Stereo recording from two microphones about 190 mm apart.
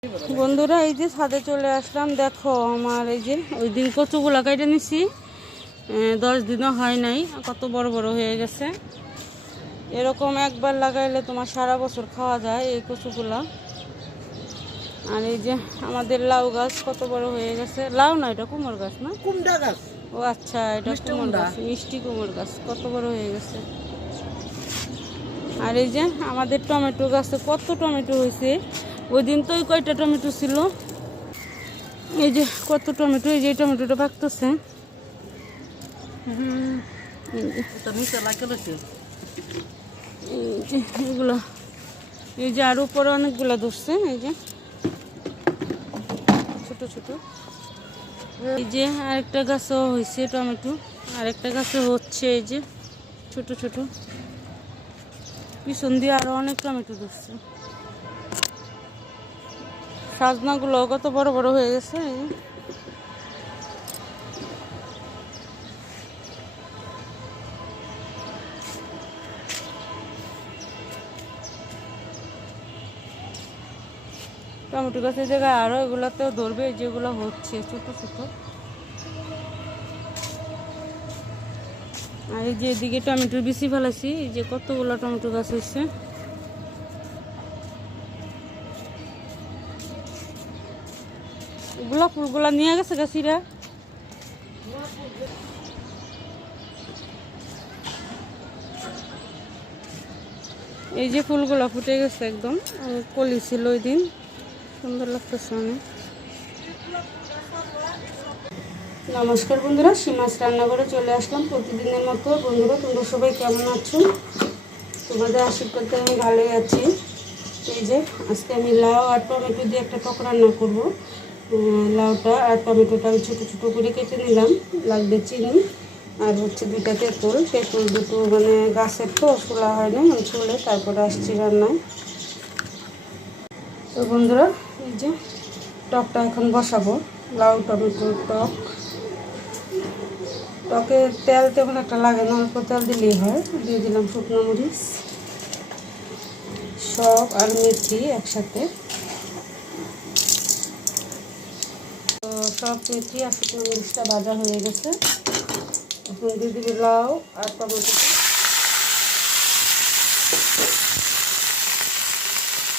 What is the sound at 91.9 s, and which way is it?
Speech, 20° left (ahead or behind).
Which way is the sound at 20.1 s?
5° right (ahead or behind).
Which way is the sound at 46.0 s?
20° right (ahead or behind).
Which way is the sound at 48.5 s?
Centre (ahead or behind).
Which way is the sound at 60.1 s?
5° right (ahead or behind).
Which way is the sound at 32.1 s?
5° left (ahead or behind).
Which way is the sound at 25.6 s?
Centre (ahead or behind).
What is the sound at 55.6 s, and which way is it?
Speech, 5° right (ahead or behind).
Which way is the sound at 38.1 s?
60° left (ahead or behind).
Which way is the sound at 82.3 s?
10° left (ahead or behind).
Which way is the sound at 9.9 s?
Centre (ahead or behind).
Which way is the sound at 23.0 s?
5° right (ahead or behind).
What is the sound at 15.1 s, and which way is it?
Speech, 10° right (ahead or behind).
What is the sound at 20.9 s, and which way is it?
Speech, 65° right (ahead or behind).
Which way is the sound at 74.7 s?
5° right (ahead or behind).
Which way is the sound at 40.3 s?
15° left (ahead or behind).